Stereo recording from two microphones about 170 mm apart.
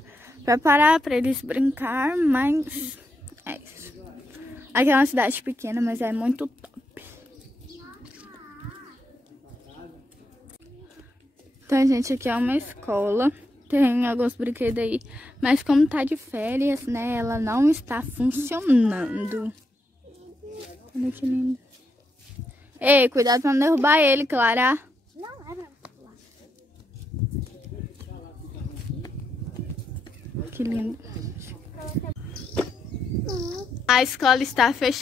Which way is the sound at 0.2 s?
15° right (ahead or behind).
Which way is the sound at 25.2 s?
20° right (ahead or behind).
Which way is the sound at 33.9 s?
Centre (ahead or behind).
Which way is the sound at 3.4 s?
15° right (ahead or behind).